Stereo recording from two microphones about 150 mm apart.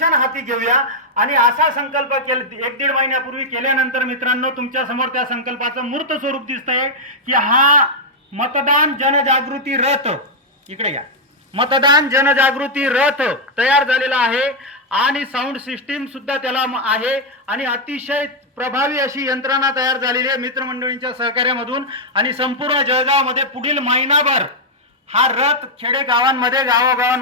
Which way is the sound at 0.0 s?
60° right (ahead or behind).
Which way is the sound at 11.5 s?
35° right (ahead or behind).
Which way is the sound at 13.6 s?
10° right (ahead or behind).